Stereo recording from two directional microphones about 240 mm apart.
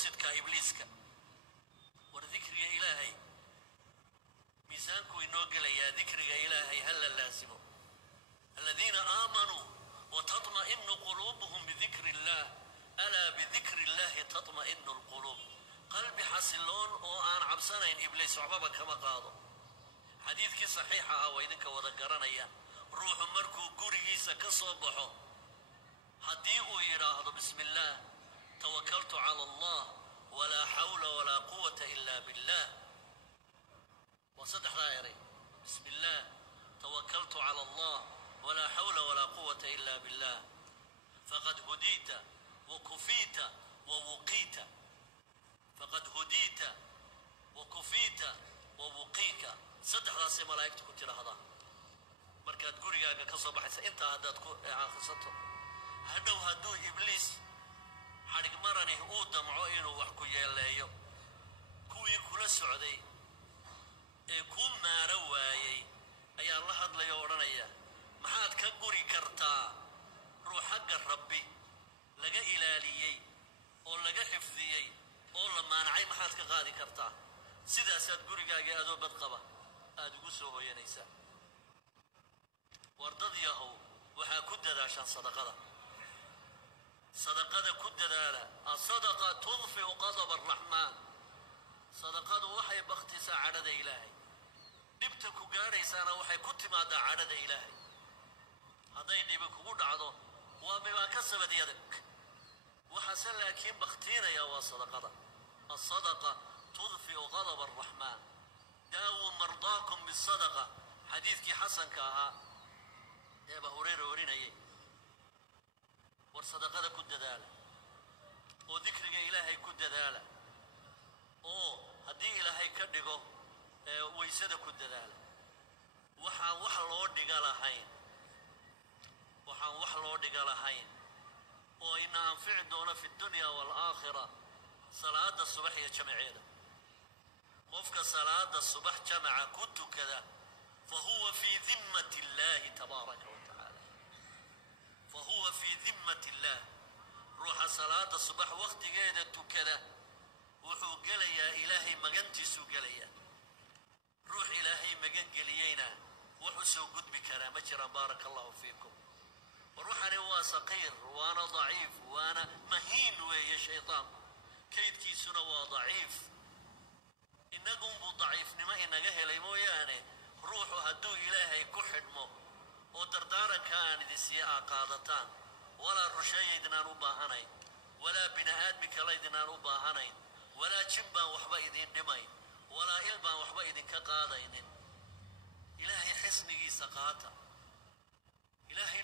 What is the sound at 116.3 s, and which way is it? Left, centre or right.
A man's voice, centre.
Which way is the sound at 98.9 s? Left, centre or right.
Centre.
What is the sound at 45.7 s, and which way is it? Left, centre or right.
A man's voice, right.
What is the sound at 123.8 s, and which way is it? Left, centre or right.
A man's voice, centre.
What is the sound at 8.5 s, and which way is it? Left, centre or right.
A man's voice, right.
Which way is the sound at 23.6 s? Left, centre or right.
Right.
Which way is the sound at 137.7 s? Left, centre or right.
Centre.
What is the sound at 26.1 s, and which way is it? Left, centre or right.
A man's voice, right.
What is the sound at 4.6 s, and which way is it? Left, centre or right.
A man's voice, right.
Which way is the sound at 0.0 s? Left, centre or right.
Right.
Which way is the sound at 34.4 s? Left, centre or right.
Right.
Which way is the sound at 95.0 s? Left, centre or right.
Centre.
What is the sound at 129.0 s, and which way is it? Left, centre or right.
A man's voice, centre.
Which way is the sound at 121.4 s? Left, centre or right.
Centre.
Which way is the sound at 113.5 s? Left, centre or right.
Centre.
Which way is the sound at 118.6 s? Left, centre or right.
Centre.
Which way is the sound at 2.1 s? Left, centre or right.
Right.